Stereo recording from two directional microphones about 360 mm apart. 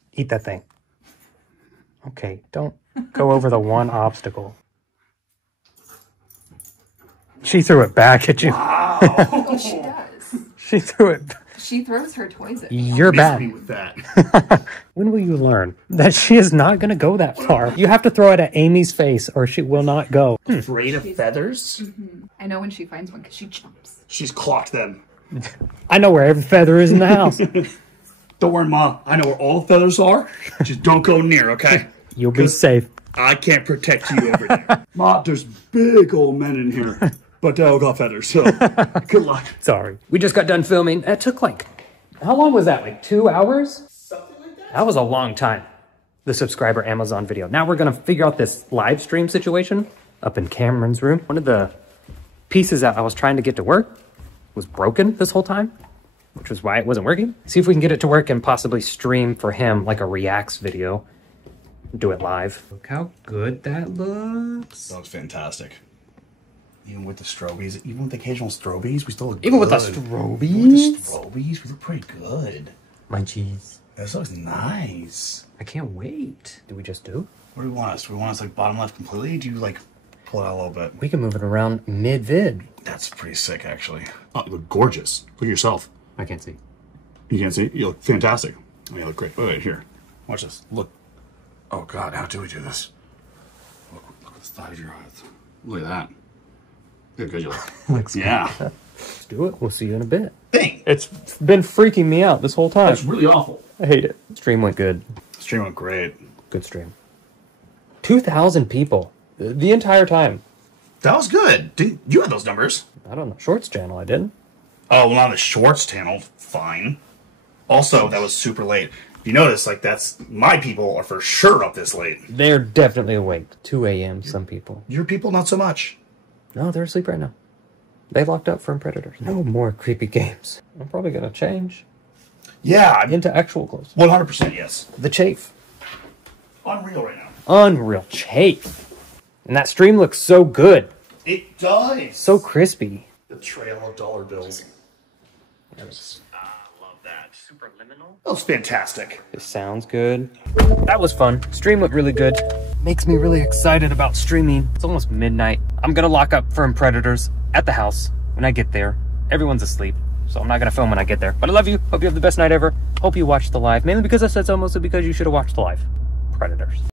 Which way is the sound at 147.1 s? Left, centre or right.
Centre.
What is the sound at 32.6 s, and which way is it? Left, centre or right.
Speech, centre.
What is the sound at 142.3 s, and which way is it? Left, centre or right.
Speech, centre.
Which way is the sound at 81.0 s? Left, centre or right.
Centre.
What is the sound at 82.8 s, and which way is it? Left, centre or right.
Speech, right.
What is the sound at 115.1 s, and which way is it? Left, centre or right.
A man's voice, right.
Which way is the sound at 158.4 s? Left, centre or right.
Centre.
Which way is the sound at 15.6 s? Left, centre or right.
Centre.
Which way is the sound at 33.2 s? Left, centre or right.
Right.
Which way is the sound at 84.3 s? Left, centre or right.
Centre.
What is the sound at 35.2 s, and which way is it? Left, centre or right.
Speech, right.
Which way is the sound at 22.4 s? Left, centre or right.
Centre.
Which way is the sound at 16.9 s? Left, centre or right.
Centre.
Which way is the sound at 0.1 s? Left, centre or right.
Centre.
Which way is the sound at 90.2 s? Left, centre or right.
Right.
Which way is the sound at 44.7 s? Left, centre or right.
Centre.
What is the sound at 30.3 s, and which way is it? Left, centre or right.
Speech, centre.